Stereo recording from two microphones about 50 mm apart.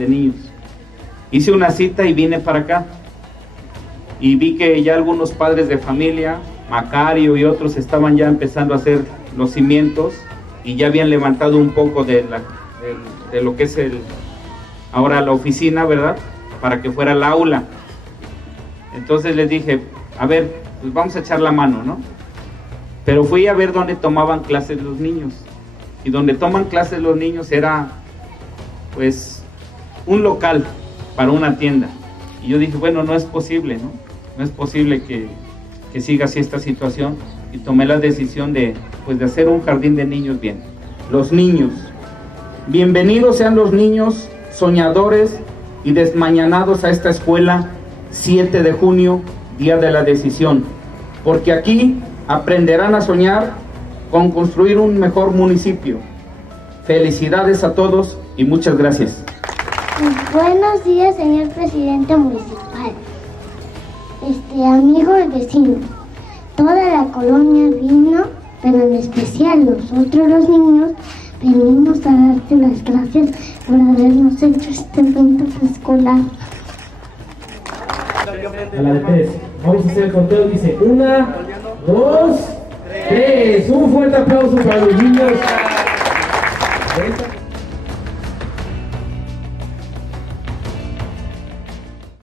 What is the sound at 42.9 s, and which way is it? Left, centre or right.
Speech, left.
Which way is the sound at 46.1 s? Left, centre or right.
Left.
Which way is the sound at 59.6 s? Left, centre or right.
Left.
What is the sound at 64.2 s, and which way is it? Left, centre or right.
A child's voice, centre.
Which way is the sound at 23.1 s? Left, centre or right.
Centre.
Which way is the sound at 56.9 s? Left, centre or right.
Left.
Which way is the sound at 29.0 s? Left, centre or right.
Centre.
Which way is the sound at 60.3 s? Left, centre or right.
Centre.